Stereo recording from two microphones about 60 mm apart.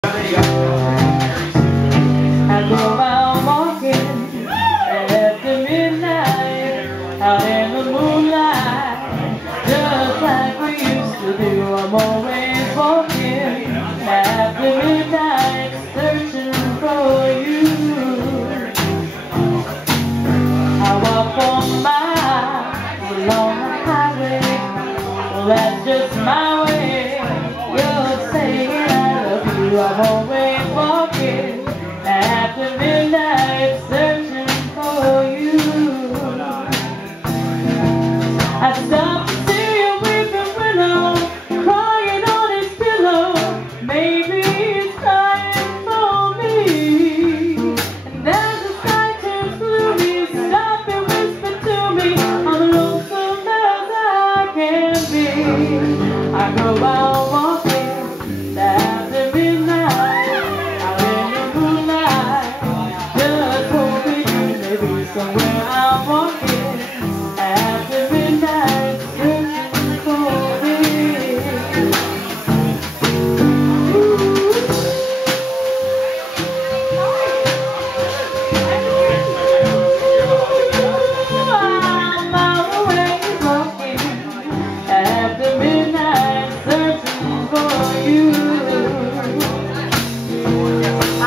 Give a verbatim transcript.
I go out walking after midnight, out in the moonlight, just like we used to do. I'm always walking after midnight, searching for you. I walk for miles along the highway. Well, that's just my way. You're saying I love you. I'm always walking after midnight, searching for you. I stop to see you weeping willow, crying on his pillow. Maybe he's crying for me. And as the sky turns gloomy, stop and whisper to me, I'm lonesome as I can be. I go out walking after midnight, out in the moonlight, just hoping you may be somewhere. I'm walking after midnight, searching for me. I'm always walking after midnight, searching for you.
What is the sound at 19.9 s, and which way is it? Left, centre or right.
Music, centre.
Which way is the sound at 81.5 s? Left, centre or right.
Centre.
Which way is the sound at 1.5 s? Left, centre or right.
Centre.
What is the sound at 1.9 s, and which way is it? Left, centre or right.
Music, centre.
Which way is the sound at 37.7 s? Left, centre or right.
Centre.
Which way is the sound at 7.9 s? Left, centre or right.
Centre.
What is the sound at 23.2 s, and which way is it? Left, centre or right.
Music, centre.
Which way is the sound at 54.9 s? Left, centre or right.
Centre.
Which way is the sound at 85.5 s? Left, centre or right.
Left.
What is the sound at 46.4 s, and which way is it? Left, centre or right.
Music, centre.